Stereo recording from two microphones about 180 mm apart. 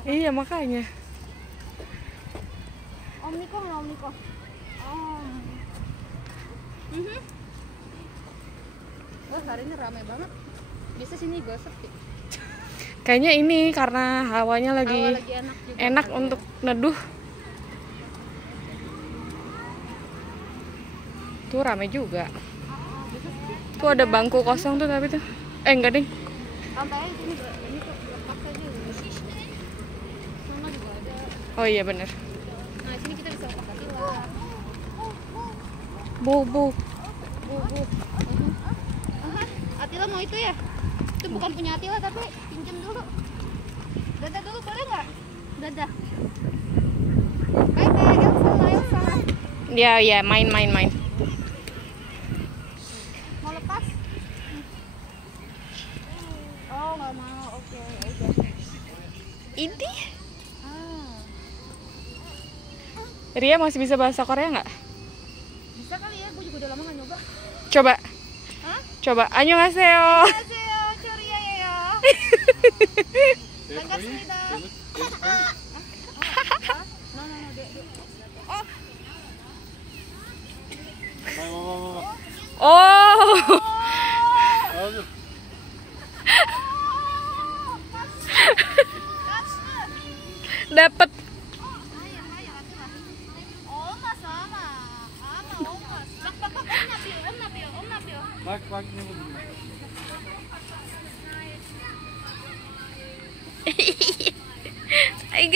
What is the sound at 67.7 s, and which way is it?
Speech, centre (ahead or behind).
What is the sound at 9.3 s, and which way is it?
Speech, 60° right (ahead or behind).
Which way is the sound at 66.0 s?
35° left (ahead or behind).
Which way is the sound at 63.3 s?
5° left (ahead or behind).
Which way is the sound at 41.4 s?
30° right (ahead or behind).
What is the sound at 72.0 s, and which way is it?
Speech, 5° left (ahead or behind).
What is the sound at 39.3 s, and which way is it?
Speech, 45° right (ahead or behind).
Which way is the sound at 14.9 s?
60° right (ahead or behind).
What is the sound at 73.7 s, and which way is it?
Speech, 40° left (ahead or behind).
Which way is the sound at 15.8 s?
5° left (ahead or behind).